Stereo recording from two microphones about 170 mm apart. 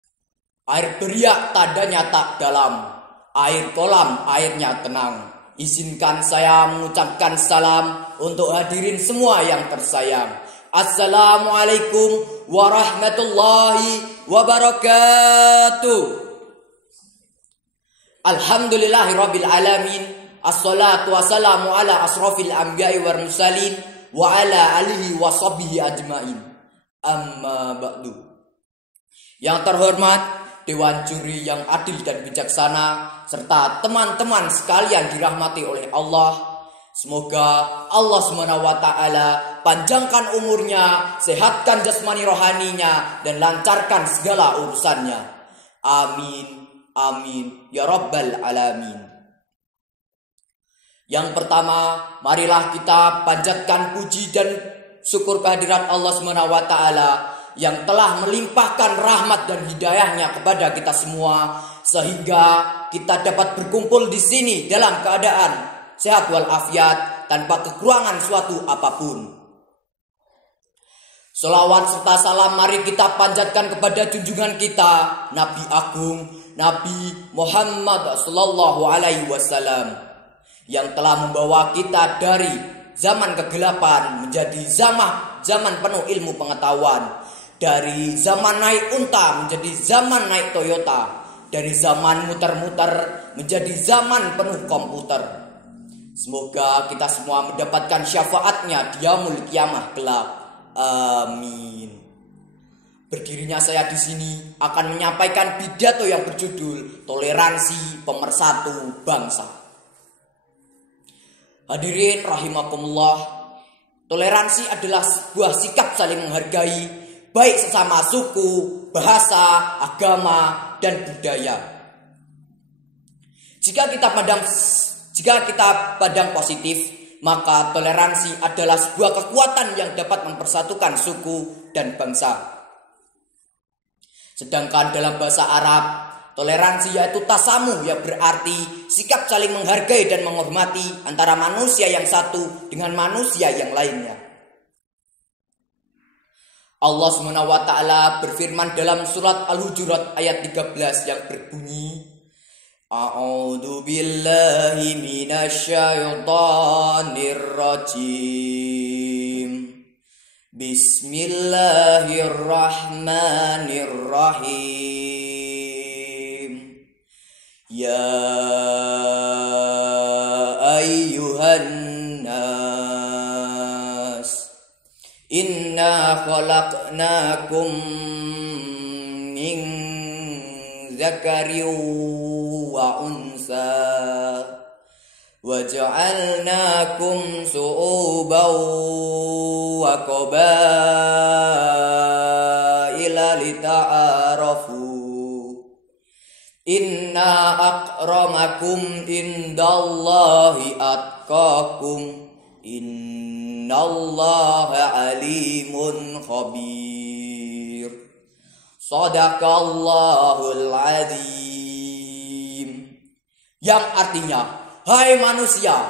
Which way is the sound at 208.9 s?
35° right (ahead or behind).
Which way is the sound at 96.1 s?
35° right (ahead or behind).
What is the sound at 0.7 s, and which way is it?
Mantra, 40° right (ahead or behind).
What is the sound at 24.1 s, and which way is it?
Mantra, 35° right (ahead or behind).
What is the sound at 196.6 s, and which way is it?
Mantra, 35° right (ahead or behind).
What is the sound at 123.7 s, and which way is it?
A man's voice, 35° right (ahead or behind).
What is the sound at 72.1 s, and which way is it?
A man's voice, 35° right (ahead or behind).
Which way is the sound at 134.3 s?
35° right (ahead or behind).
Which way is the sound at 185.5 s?
35° right (ahead or behind).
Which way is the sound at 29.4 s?
35° right (ahead or behind).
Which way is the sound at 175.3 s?
35° right (ahead or behind).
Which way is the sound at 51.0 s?
35° right (ahead or behind).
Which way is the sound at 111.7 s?
35° right (ahead or behind).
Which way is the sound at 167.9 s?
35° right (ahead or behind).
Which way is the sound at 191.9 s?
35° right (ahead or behind).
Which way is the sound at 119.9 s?
40° right (ahead or behind).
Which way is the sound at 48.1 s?
35° right (ahead or behind).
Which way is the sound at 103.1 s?
35° right (ahead or behind).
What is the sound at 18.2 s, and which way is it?
Mantra, 35° right (ahead or behind).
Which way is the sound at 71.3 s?
35° right (ahead or behind).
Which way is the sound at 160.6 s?
35° right (ahead or behind).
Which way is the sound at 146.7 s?
35° right (ahead or behind).